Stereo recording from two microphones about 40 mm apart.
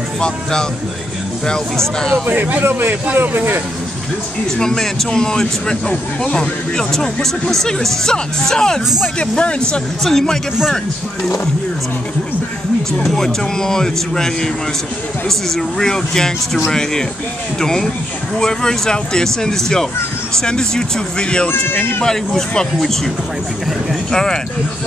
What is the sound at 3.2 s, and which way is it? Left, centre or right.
Speech, right.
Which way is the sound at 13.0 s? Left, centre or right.
Centre.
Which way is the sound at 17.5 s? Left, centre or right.
Centre.